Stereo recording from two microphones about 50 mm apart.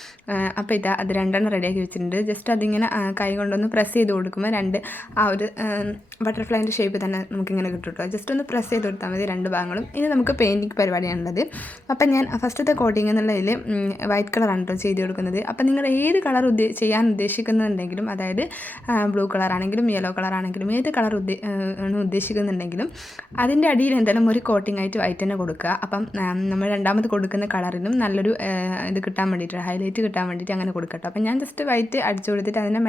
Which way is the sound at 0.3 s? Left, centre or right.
Left.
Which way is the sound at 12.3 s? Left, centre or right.
Left.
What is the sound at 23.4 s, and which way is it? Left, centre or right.
A woman's voice, left.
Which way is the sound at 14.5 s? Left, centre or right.
Left.